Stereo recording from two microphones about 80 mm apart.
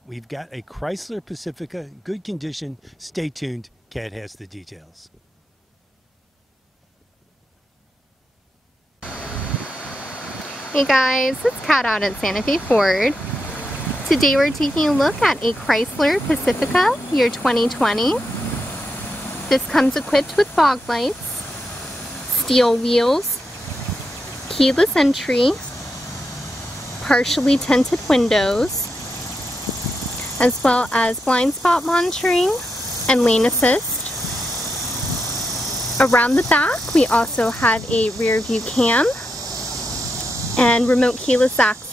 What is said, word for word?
We've got a Chrysler Pacifica, good condition. Stay tuned. Kat has the details. Hey guys, it's Kat out at Santa Fe Ford. Today we're taking a look at a Chrysler Pacifica year twenty twenty. This comes equipped with fog lights, steel wheels, keyless entry, partially tinted windows, as well as blind spot monitoring and lane assist. Around the back we also have a rear view cam and remote keyless access.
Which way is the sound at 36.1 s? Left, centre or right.
Centre.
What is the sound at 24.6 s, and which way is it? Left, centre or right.
Speech, centre.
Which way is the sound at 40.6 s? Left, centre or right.
Centre.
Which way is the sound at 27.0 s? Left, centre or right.
Centre.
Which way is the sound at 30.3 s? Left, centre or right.
Centre.